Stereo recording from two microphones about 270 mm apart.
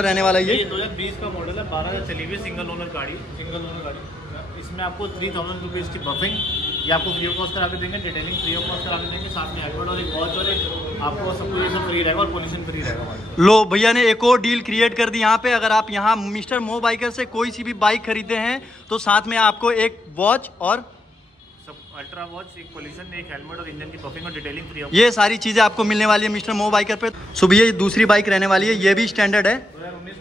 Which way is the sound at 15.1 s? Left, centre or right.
Centre.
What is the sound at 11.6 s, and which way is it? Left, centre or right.
A man's voice, centre.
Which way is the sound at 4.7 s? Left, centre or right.
Centre.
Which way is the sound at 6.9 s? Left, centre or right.
Centre.